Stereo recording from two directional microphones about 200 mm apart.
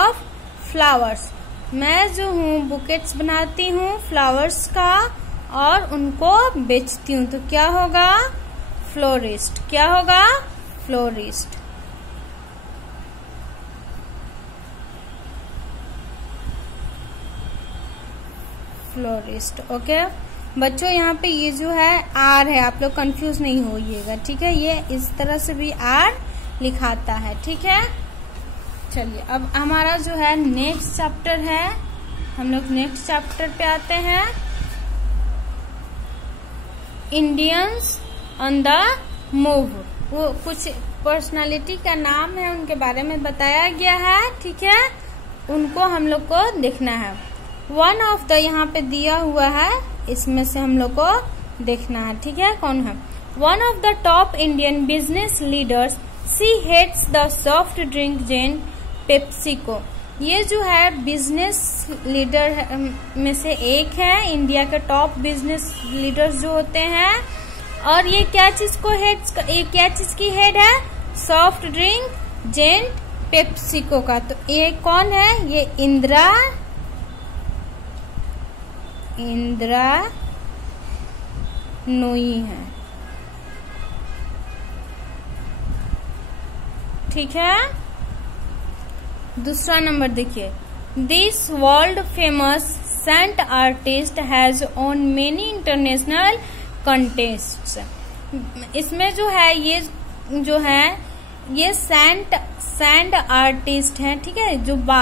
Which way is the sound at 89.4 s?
15° left (ahead or behind).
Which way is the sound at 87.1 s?
10° left (ahead or behind).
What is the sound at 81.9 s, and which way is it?
A woman's voice, 10° left (ahead or behind).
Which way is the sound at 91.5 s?
10° left (ahead or behind).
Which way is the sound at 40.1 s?
10° left (ahead or behind).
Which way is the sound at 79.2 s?
15° left (ahead or behind).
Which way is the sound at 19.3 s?
15° left (ahead or behind).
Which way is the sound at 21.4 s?
15° left (ahead or behind).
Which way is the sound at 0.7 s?
15° left (ahead or behind).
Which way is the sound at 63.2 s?
10° left (ahead or behind).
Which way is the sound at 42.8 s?
20° left (ahead or behind).